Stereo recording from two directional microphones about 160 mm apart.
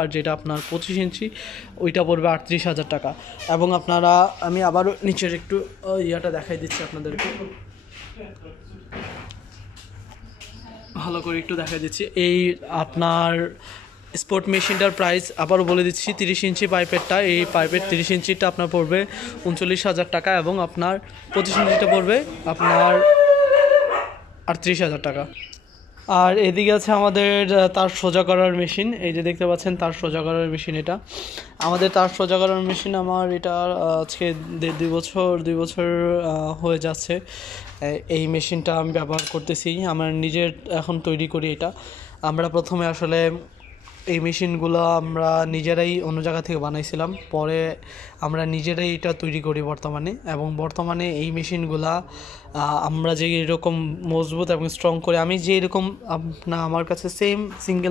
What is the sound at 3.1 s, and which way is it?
Speech, 25° left (ahead or behind).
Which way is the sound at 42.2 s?
5° left (ahead or behind).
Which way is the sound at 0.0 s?
10° left (ahead or behind).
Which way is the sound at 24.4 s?
5° left (ahead or behind).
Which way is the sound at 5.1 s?
5° left (ahead or behind).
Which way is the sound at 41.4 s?
25° left (ahead or behind).